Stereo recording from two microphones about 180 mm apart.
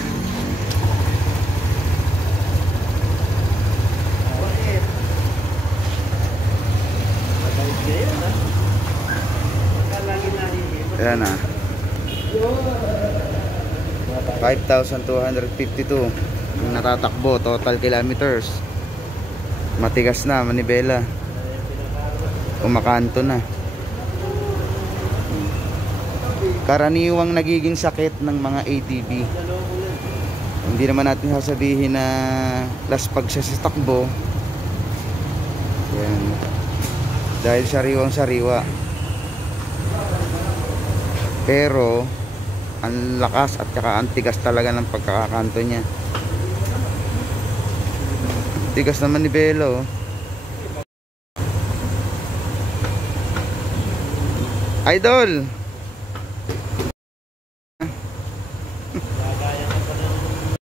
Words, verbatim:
Ayan na. five thousand two hundred fifty-two yung natatakbo, total kilometers. Matigas na, manibela. Kumakanto na. Karaniwang nagiging sakit ng mga A T V. Hindi naman natin sasabihin na laspag siya sa takbo. Yan. Dahil sariwang sariwa. Pero ang lakas at saka ang tigas talaga ng pagkakakanto niya. Tigas naman ni Belo. Idol.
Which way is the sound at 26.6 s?
Centre (ahead or behind).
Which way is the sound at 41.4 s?
15° left (ahead or behind).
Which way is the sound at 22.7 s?
5° left (ahead or behind).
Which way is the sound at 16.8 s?
30° left (ahead or behind).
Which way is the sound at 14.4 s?
10° left (ahead or behind).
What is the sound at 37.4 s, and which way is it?
Speech, centre (ahead or behind).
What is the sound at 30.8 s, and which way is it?
Speech, 5° right (ahead or behind).